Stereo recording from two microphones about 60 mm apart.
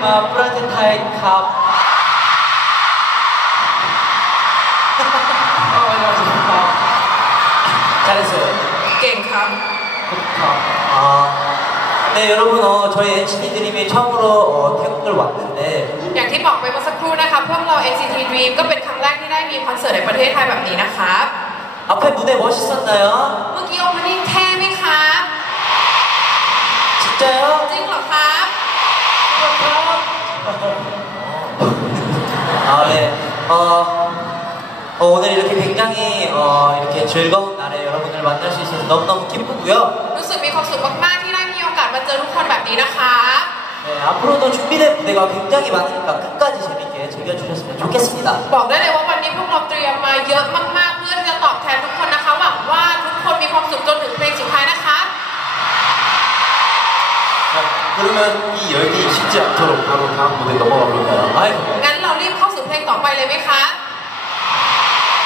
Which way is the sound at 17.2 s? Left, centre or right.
Centre.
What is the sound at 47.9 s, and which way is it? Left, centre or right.
A man's voice, centre.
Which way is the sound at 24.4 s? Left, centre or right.
Centre.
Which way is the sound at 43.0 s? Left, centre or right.
Centre.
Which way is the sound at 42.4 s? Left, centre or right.
Centre.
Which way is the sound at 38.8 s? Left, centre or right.
Centre.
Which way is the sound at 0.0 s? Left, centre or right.
Centre.